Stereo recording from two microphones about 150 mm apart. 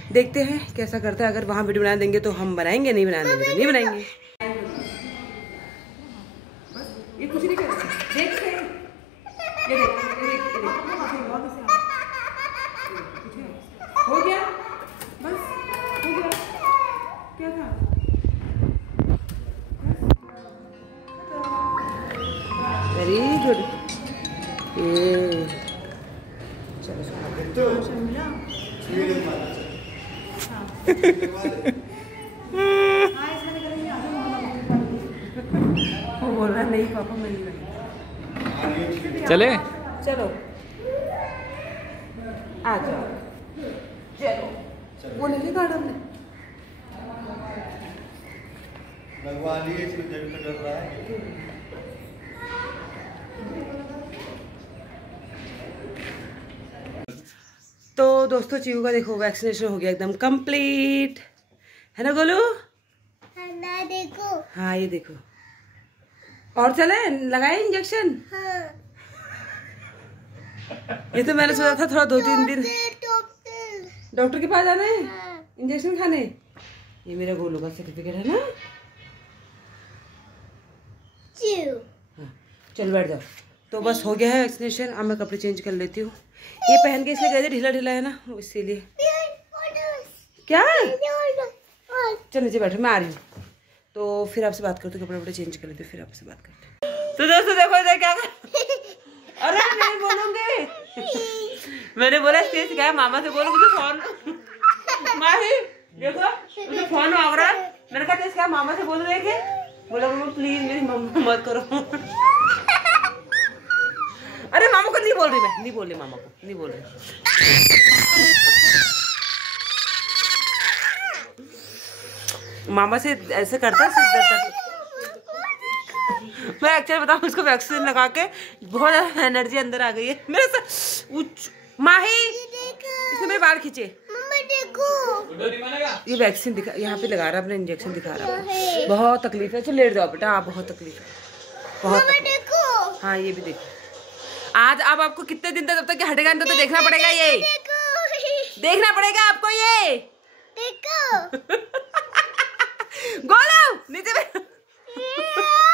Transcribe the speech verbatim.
देखते हैं कैसा करता है। अगर वहाँ वीडियो बना देंगे तो हम बनाएंगे, नहीं बना देंगे तो नहीं बनाएंगे। ये कुछ नहीं करता, देख से ये देख, ये देख, ये देख, हो गया बस, हो गया। क्या था वेरी गुड। ये चलो वो बोल रहा नहीं पापा मैं नहीं बनी। चले चलो आ जाओ, चलो वो नहीं काटा हमने लगवा लिए, इसमें डर रहा है। तो दोस्तों चीकू का देखो वैक्सीनेशन हो गया एकदम कंप्लीट, है ना गोलू? हाँ देखो, हाँ ये देखो। और चले लगाए इंजेक्शन? हाँ। ये तो मैंने सोचा था थोड़ा दो तीन दिन डॉक्टर के पास जाना है। हाँ। इंजेक्शन खाने। ये मेरा गोलू का सर्टिफिकेट है ना। हाँ। चल बैठ जाओ। तो बस हो गया है वैक्सीनेशन। अब मैं कपड़े चेंज कर लेती हूँ। ये पहन के इसलिए गए थे, ढीला ढीला है ना इसीलिए। क्या चल नीचे बैठो, मैं आ रही हूँ। तो फिर आपसे बात करते, कपड़े वपड़े चेंज कर लेते, फिर आपसे बात करते। तो दोस्तों देखो इधर क्या कर। अरे नहीं बोलूंगी मैंने बोला स्टेज सिखाया, मामा से बोलो मुझे फोन माही देखो मुझे फोन मांग रहा है। मैंने कहा इसका मामा से बोल रहे थे, बोला प्लीज मेरी मम्मा मत करो। अरे मामा को नहीं बोल रही, मैं नहीं बोल रही, मामा को नहीं बोल रही। मामा से ऐसे करता है। मैं एक्चुअली बताऊँ उसको वैक्सीन लगा के बहुत ज्यादा एनर्जी अंदर आ गई है मेरे साथ। माही इसने मेरे बाल खींचे। ये वैक्सीन दिखा, यहाँ पे लगा रहा, अपना इंजेक्शन दिखा रहा। बहुत तकलीफ है। चलो लेट जाओ बेटा, आप बहुत तकलीफ है, बहुत तकलीफ। हाँ ये भी देखो। आज अब आपको कितने दिन तक, जब तक हटेगा तो, तो देखना पड़ेगा, ये देखना पड़ेगा आपको। ये देखो गोलू नीचे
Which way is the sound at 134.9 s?
15° left (ahead or behind).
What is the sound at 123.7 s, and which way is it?
A woman's voice, 5° left (ahead or behind).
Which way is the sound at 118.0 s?
15° left (ahead or behind).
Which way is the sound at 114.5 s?
25° left (ahead or behind).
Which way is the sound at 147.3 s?
50° left (ahead or behind).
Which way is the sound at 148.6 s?
10° right (ahead or behind).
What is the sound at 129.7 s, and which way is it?
A woman's voice, 5° right (ahead or behind).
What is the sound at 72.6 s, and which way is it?
Child singing, 90° left.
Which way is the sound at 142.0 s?
80° left.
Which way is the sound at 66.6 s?
10° right (ahead or behind).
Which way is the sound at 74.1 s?
35° right (ahead or behind).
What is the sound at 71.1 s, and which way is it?
A man's voice, centre (ahead or behind).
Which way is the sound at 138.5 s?
5° right (ahead or behind).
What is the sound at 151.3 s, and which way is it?
Laughter, 10° right (ahead or behind).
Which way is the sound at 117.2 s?
35° left (ahead or behind).